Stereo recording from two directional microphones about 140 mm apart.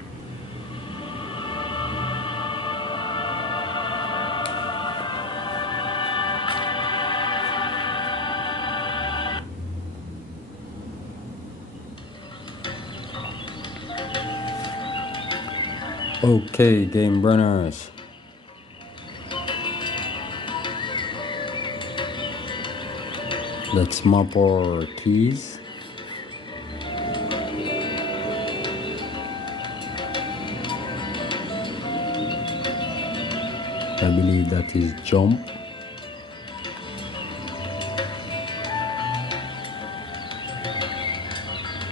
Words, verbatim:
Okay, game runners. Let's map our keys. I believe that is jump.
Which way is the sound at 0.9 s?
35° left (ahead or behind).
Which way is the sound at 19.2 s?
35° left (ahead or behind).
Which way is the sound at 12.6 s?
35° left (ahead or behind).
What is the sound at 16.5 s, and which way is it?
Speech, 20° left (ahead or behind).